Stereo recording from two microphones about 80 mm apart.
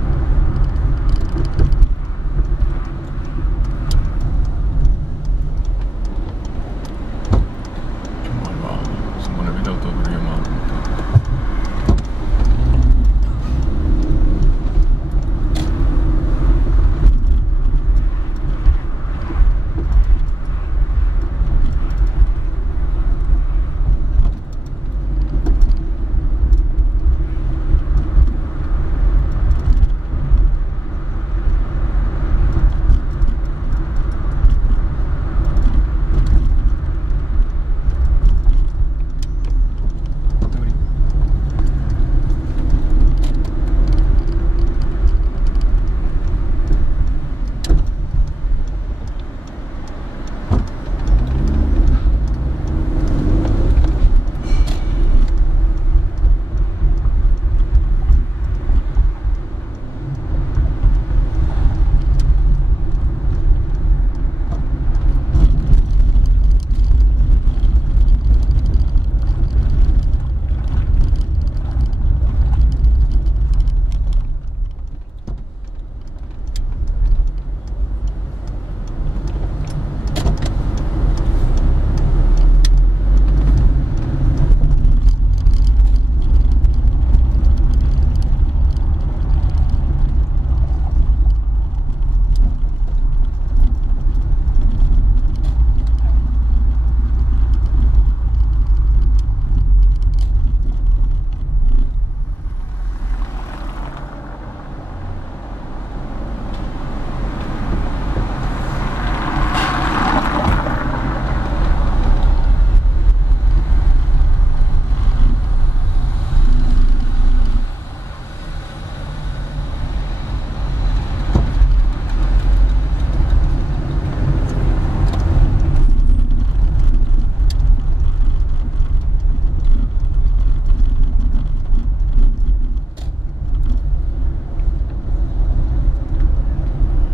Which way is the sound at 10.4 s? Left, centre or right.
Left.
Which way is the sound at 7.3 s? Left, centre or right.
Centre.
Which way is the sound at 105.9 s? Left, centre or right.
Left.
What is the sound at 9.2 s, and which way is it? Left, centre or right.
Vehicle, centre.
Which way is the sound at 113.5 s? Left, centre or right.
Left.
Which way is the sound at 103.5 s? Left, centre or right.
Left.